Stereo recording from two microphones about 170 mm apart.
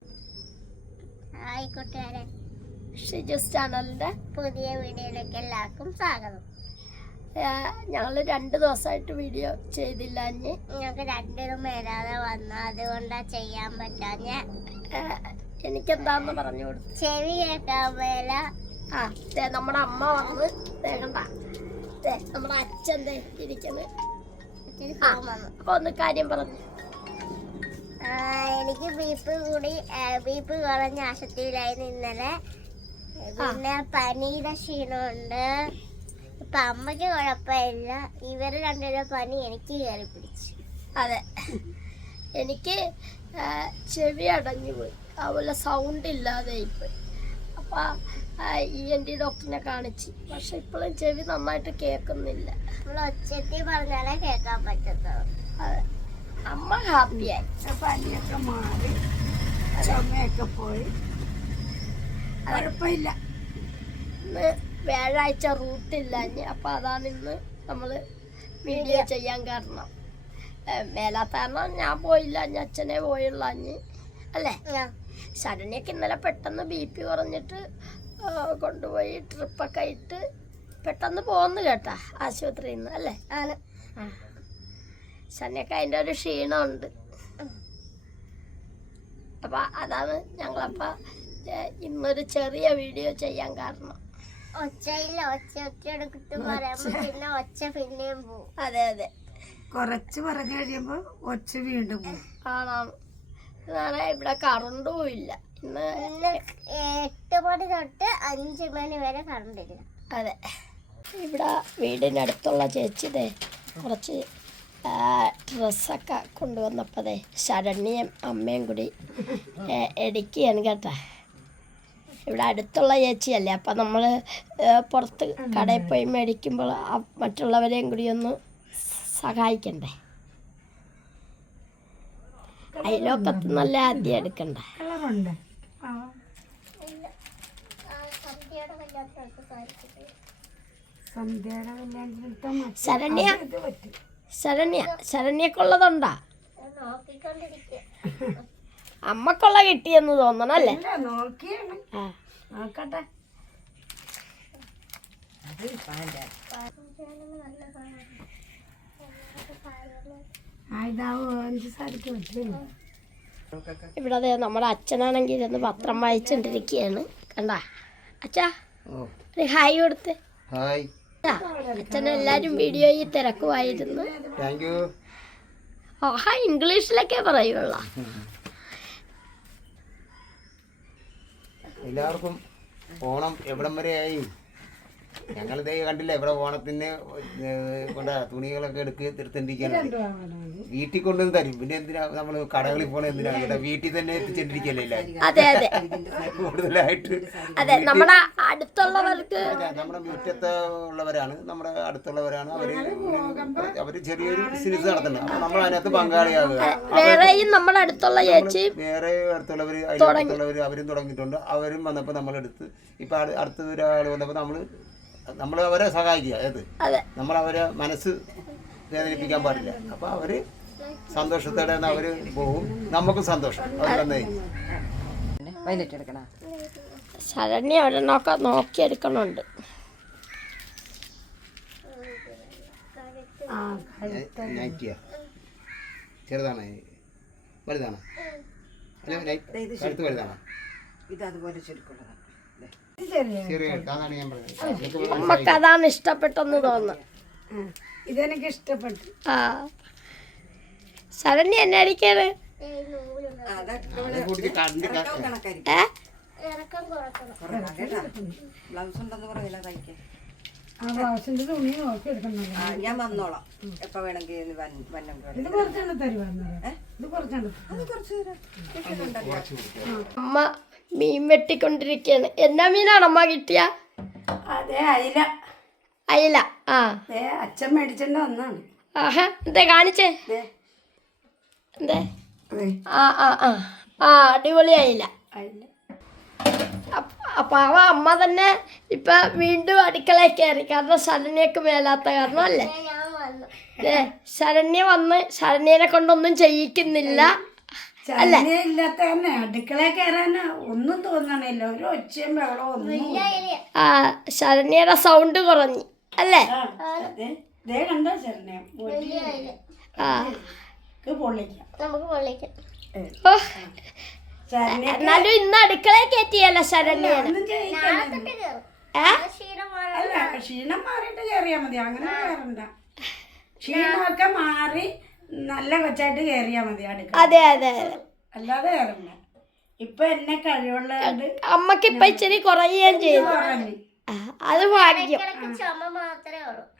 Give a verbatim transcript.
Hi കൂട്ടുകാരെ, ഷിജുസ് ചാനലിൻ്റെ പുതിയ വീഡിയോയിലേക്ക് എല്ലാവർക്കും സ്വാഗതം. ഞങ്ങൾ രണ്ട് ദിവസമായിട്ട് വീഡിയോ ചെയ്തില്ല. ഞങ്ങൾക്ക് രണ്ടിനും വരാതെ വന്ന അതുകൊണ്ടാണ് ചെയ്യാൻ പറ്റാഞ്ഞ. എനിക്കെന്താന്ന് പറഞ്ഞു കൊടുത്തു, ചെവി കേൾക്കാൻ മേല. ആ നമ്മുടെ അമ്മ വന്ന് വേണ്ട, നമ്മുടെ അച്ഛൻ ഇരിക്കുന്നത്. അപ്പൊ ഒന്ന് കാര്യം പറഞ്ഞു. എനിക്ക് ബീപ്പ് കൂടി ബീപ്പ് കുറഞ്ഞ ആശുപത്രിയിലായിരുന്നു ഇന്നലെ. പിന്നെ പനിയുടെ ക്ഷീണമുണ്ട്. ഇപ്പൊ അമ്മയ്ക്ക് കുഴപ്പമില്ല. ഇവര് രണ്ടുപേരും പനി എനിക്ക് കയറി പിടിച്ചു. അതെ, എനിക്ക് ചെവി അടഞ്ഞു പോയി, അതുപോലെ സൗണ്ട് ഇല്ലാതെ പോയി. അപ്പൊ ഇ എൻ ടി ഡോക്ടറിനെ കാണിച്ച്, പക്ഷെ ഇപ്പോഴും ചെവി നന്നായിട്ട് കേൾക്കുന്നില്ല. നമ്മൾ ഒച്ചത്തിൽ പറഞ്ഞാലേ കേൾക്കാൻ പറ്റത്തുള്ളൂ. അതെ, അമ്മ ഹാപ്പിയായി. പനിയൊക്കെ മാറി, ചുമയൊക്കെ പോയി, കുഴപ്പമില്ല. ഇന്ന് വ്യാഴാഴ്ച റൂട്ടില്ല, അപ്പൊ അതാണ് ഇന്ന് നമ്മള് വീഡിയോ ചെയ്യാൻ കാരണം. മേലാത്ത കാരണം ഞാൻ പോയില്ല, അച്ഛനെ പോയുള്ള അല്ലേ. ശരണ്യൊക്കെ ഇന്നലെ പെട്ടെന്ന് ബി പി കുറഞ്ഞിട്ട് കൊണ്ടുപോയി ട്രിപ്പൊക്കെ ഇട്ട് പെട്ടെന്ന് പോകുന്നു കേട്ടാ ആശുപത്രിയിൽ നിന്ന് അല്ലേ. ആണ്, ശരണ്യൊക്കെ അതിൻ്റെ ഒരു ക്ഷീണമുണ്ട്. അപ്പം അതാണ് ഞങ്ങളപ്പോൾ ഇന്നൊരു ചെറിയ വീഡിയോ ചെയ്യാൻ കാരണം. ഒച്ചയില്ല, ഒച്ച ഒറ്റ എടുത്തിട്ട് പറയുമ്പോൾ പിന്നെ ഒച്ച പിന്നെയും പോകും. അതെ അതെ, കുറച്ച് പറഞ്ഞു കഴിയുമ്പോൾ ഒച്ച വീണ്ടും പോകും. ആണാണ്. ഇതാണ് ഇവിടെ കറണ്ടും ഇല്ല. ഇന്ന് എട്ട് മണി തൊട്ട് അഞ്ച് മണി വരെ കറണ്ടില്ല. അതെ, ഇവിടെ വീടിനടുത്തുള്ള ചേച്ചിതേ കുറച്ച് ഡ്രസ്സൊക്കെ കൊണ്ടുവന്നപ്പോഴേ ശരണ്യയും അമ്മയും കൂടി എടുക്കുകയാണ് കേട്ടാ. ഇവിടെ അടുത്തുള്ള ചേച്ചിയല്ലേ, അപ്പം നമ്മൾ പുറത്ത് കടയിൽ പോയി മേടിക്കുമ്പോൾ മറ്റുള്ളവരെയും കൂടി ഒന്ന് സഹായിക്കണ്ടേ. അയലോക്കത്ത് നല്ല ആദ്യം എടുക്കണ്ട. ശരണ്യ ശരണ്യ ശരണ്യക്കുള്ളതുണ്ടാ? അമ്മക്കുള്ള കിട്ടിയെന്ന് തോന്നണം അല്ലേ. നോക്കട്ടെ. ഇവിടെ അതെ നമ്മുടെ അച്ഛനാണെങ്കിൽ ഇരുന്ന് പത്രം വായിച്ചോണ്ടിരിക്കുകയാണ്. കണ്ടാ അച്ഛാ, ഒരു ഹായ് കൊടുത്ത്. അച്ഛനെല്ലാരും വീഡിയോയിൽ തിരക്കുമായിരുന്നു. ഓ ഹായ് ഇംഗ്ലീഷിലൊക്കെ പറയുള്ളൂ. എല്ലാവർക്കും ഓണം എവിടം വരെയായി? ഞങ്ങളിതേ കണ്ടില്ല, ഇവിടെ ഓണത്തിന് കൊണ്ട തുണികളൊക്കെ എടുക്കുക തീർത്തിരിക്കണം. വീട്ടിൽ കൊണ്ടുവന്ന് തരും. പിന്നെ എന്തിനാ നമ്മള് കടകളിൽ പോണ? എന്തിനാ ഇവിടെ വീട്ടിൽ തന്നെ എത്തിച്ചെണ്ടിരിക്കല്ലേ കൂടുതലായിട്ട്. നമ്മുടെ അടുത്തുള്ളവർക്ക് നമ്മുടെ മുറ്റത്ത് ഉള്ളവരാണ്, നമ്മുടെ അടുത്തുള്ളവരാണ്. അവര് അവര് ചെറിയൊരു ബിസിനസ് നടത്തുന്നത്. അപ്പൊ നമ്മൾ അതിനകത്ത് പങ്കാളിയാകുക. വേറെയും നമ്മുടെ അടുത്തുള്ള വേറെ അടുത്തുള്ളവര് അതിലുള്ളവര് അവരും തുടങ്ങിയിട്ടുണ്ട്. അവരും വന്നപ്പോ നമ്മളെടുത്ത് ഇപ്പൊ അടുത്ത ഒരാൾ വന്നപ്പോ നമ്മള് നമ്മൾ അവരെ സഹായിക്കുക. ഏത് നമ്മൾ അവരെ മനസ്സ് വേദനിപ്പിക്കാൻ പാടില്ല. അപ്പോൾ അവർ സന്തോഷത്തോടെ അവർ പോകും, നമുക്കും സന്തോഷം. അത് തന്നെ ശരണ്യ ഒരെണ്ണമൊക്കെ നോക്കിയെടുക്കണുണ്ട്. ചെറുതാണോ വലുതാണോ? കഴുത്ത് വലുതാണോ? ഇതതുപോലെ ചുരുക്കുള്ളതാണ്. നമുക്ക് അതാണ് ഇഷ്ടപ്പെട്ടെന്ന് തോന്നുന്നു. ഇതെനിക്ക് ഇഷ്ടപ്പെട്ടു. ആ ശരണ്യ എന്നെ അടിക്കാണ്. ഞാൻ വന്നോളാം എപ്പ വേണമെങ്കിൽ. അമ്മ മീൻ വെട്ടിക്കൊണ്ടിരിക്കുകയാണ്. എന്നാ മീനാണ് അമ്മ കിട്ടിയ? അതെ അയില. അയില. ആ അച്ഛൻ മേടിച്ചോണ്ട് വന്നാണ്. ആഹാ എന്താ കാണിച്ചേ? എന്തേ? ആ ആ ആ ആ അടിപൊളി അയില. അയില. അപ്പൊ അവ അമ്മ തന്നെ ഇപ്പൊ വീണ്ടും അടുക്കളയിൽ കയറി. കാരണം ശരണ്യക്ക് മേലാത്ത കാരണം അല്ലേ? ശരണ്യ വന്ന് ശരണ്യനെ കൊണ്ടൊന്നും ചെയ്യിക്കുന്നില്ല അല്ലേ? ഇല്ലാത്ത തന്നെ അടുക്കളയിൽ കയറാൻ ഒന്നും തോന്നണില്ല. ഒരു ഒച്ചയും ബഹളവും ഒന്നും. ആ ശരണ്യയുടെ സൗണ്ട് കുറഞ്ഞു അല്ലേ? കണ്ടോ ശരണ്യ? എന്നാലും ഇന്ന് അടുക്കളയിൽ കയറ്റിയല്ല ശരണ്യ. ക്ഷീണം മാറിയിട്ട് കയറിയാ മതി. അങ്ങനെ കയറണ്ട. ക്ഷീണമൊക്കെ മാറി നല്ല കൊച്ചായിട്ട് കയറിയാ മതി അടുക്കള. അതെ അതെ അല്ലാതെ കയറണ്ട. ഇപ്പൊ എന്നെ കഴിവുള്ളത് അമ്മക്ക് ഇപ്പൊ ഇച്ചിരി കുറയുകയും ചെയ്തു. അത് ഭാഗ്യം.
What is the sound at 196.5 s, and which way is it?
Speech, 15° left (ahead or behind).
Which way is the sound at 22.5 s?
35° right (ahead or behind).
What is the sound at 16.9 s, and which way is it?
A child's voice, 10° right (ahead or behind).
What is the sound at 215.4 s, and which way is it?
A man's voice, 20° left (ahead or behind).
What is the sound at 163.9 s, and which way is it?
A woman's voice, centre (ahead or behind).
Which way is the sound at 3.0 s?
10° left (ahead or behind).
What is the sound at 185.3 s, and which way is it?
A man's voice, 15° left (ahead or behind).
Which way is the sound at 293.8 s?
5° left (ahead or behind).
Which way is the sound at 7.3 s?
10° left (ahead or behind).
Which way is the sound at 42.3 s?
Centre (ahead or behind).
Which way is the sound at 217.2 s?
20° left (ahead or behind).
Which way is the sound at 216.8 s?
5° left (ahead or behind).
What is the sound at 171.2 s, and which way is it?
A woman's voice, 5° left (ahead or behind).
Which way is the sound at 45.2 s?
Centre (ahead or behind).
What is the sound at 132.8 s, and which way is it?
A woman's voice, centre (ahead or behind).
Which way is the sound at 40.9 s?
Centre (ahead or behind).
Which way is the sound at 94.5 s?
10° right (ahead or behind).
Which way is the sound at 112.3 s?
Centre (ahead or behind).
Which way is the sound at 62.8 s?
20° left (ahead or behind).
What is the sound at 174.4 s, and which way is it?
A woman's voice, 15° left (ahead or behind).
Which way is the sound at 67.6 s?
5° left (ahead or behind).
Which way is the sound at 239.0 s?
65° left (ahead or behind).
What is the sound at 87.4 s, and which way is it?
A child's voice, 15° right (ahead or behind).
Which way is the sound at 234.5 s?
70° left (ahead or behind).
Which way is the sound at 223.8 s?
5° left (ahead or behind).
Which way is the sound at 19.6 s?
15° right (ahead or behind).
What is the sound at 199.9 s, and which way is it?
Speech, 15° left (ahead or behind).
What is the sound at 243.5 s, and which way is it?
Speech, 60° left (ahead or behind).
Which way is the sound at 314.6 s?
Centre (ahead or behind).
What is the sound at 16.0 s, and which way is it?
A child's voice, 10° left (ahead or behind).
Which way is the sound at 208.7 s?
15° left (ahead or behind).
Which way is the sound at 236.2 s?
65° left (ahead or behind).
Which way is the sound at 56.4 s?
5° left (ahead or behind).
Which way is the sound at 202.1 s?
20° left (ahead or behind).